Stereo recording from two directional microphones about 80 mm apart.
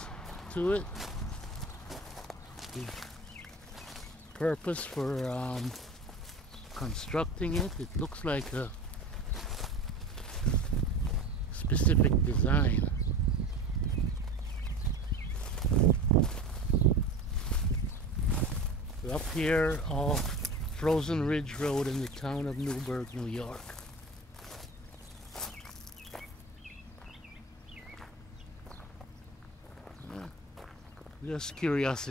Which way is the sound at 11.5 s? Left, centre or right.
Centre.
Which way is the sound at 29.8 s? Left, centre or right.
Centre.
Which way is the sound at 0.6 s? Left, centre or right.
Centre.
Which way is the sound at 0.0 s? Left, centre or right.
Centre.